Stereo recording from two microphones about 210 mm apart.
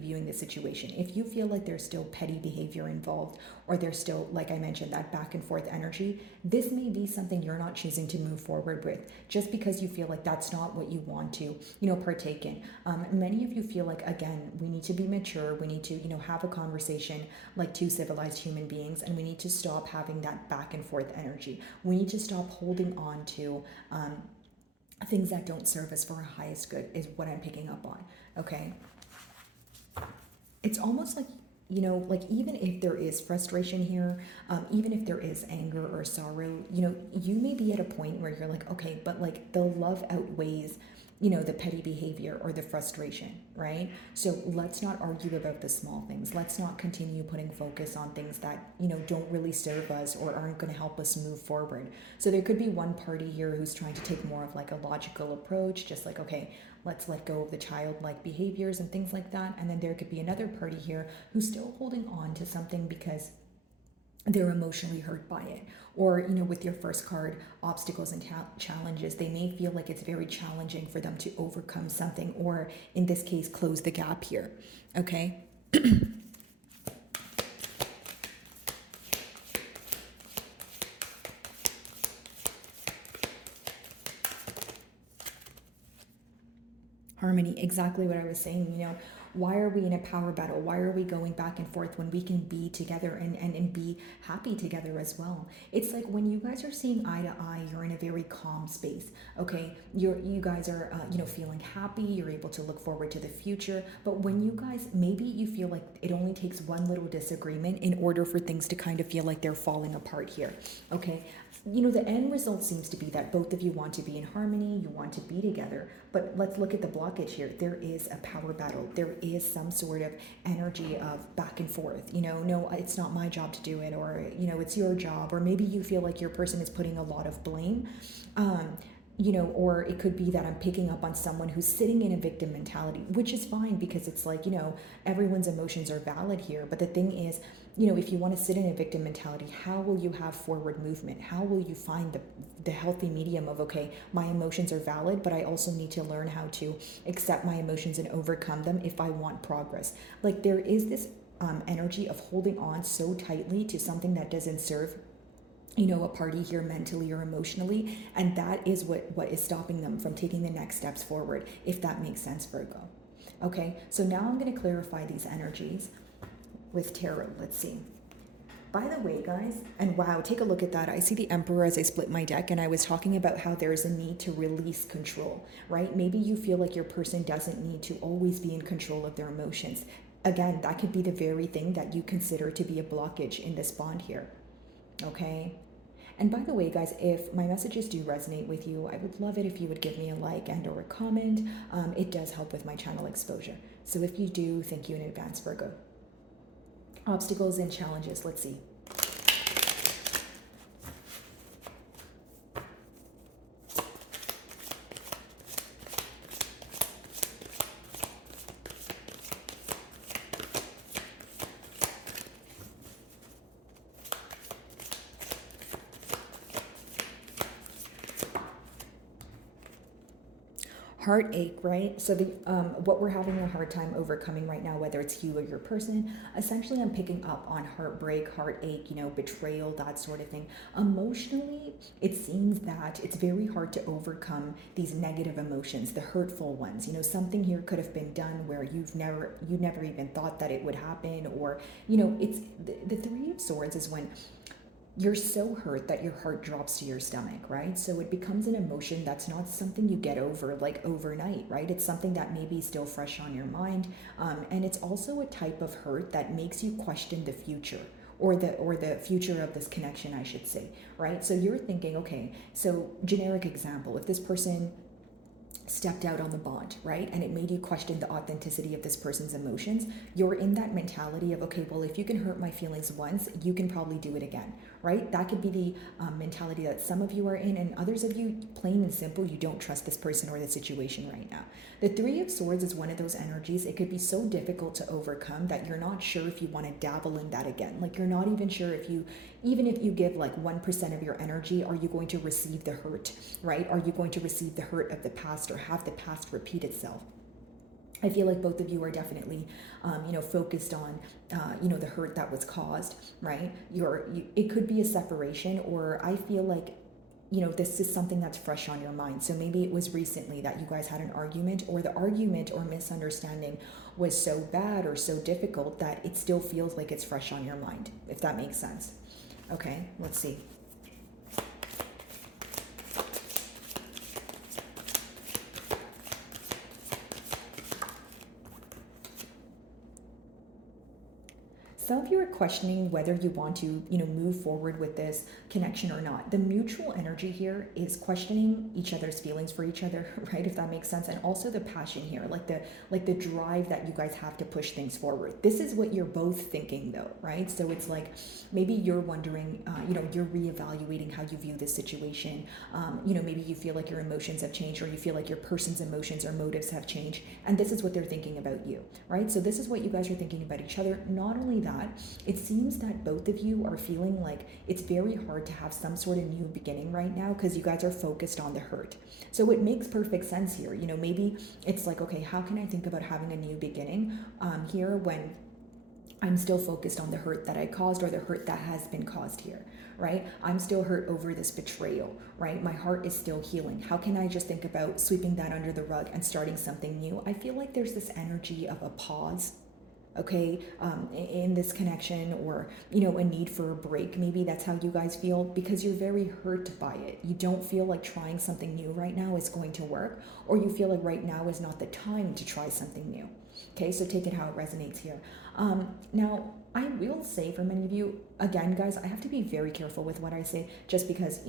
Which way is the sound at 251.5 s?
50° right (ahead or behind).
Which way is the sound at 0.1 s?
50° right (ahead or behind).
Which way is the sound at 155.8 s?
50° right (ahead or behind).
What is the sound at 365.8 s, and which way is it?
A woman's voice, 50° right (ahead or behind).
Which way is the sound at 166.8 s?
60° right (ahead or behind).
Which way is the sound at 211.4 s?
35° right (ahead or behind).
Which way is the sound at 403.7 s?
50° right (ahead or behind).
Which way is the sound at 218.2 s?
35° right (ahead or behind).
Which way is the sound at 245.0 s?
50° right (ahead or behind).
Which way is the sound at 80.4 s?
30° right (ahead or behind).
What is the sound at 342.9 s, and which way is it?
A woman's voice, 50° right (ahead or behind).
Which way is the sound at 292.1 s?
50° right (ahead or behind).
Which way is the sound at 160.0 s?
50° right (ahead or behind).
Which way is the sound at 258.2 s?
50° right (ahead or behind).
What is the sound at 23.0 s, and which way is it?
Speech, 50° right (ahead or behind).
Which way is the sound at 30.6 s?
55° right (ahead or behind).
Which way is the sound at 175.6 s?
50° right (ahead or behind).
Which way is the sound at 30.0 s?
20° right (ahead or behind).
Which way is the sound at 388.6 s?
50° right (ahead or behind).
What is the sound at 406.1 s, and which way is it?
A woman's voice, 50° right (ahead or behind).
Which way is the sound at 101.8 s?
50° right (ahead or behind).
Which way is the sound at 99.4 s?
50° right (ahead or behind).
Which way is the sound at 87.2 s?
45° right (ahead or behind).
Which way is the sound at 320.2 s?
60° right (ahead or behind).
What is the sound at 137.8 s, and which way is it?
A woman's voice, 50° right (ahead or behind).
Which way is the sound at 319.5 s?
55° right (ahead or behind).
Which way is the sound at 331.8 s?
50° right (ahead or behind).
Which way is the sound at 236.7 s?
50° right (ahead or behind).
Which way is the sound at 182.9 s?
50° right (ahead or behind).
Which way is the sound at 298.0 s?
55° right (ahead or behind).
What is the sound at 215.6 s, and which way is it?
Shuffling cards, 30° right (ahead or behind).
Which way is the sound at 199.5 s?
30° right (ahead or behind).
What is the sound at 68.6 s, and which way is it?
Speech, 50° right (ahead or behind).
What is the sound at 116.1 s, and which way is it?
Speech, 55° right (ahead or behind).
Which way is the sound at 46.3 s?
50° right (ahead or behind).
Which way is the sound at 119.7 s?
50° right (ahead or behind).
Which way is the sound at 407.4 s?
50° right (ahead or behind).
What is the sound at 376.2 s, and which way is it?
Speech, 50° right (ahead or behind).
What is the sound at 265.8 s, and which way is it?
A woman's voice, 50° right (ahead or behind).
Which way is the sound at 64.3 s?
50° right (ahead or behind).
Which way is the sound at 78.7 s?
30° right (ahead or behind).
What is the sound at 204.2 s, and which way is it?
Shuffling cards, 30° right (ahead or behind).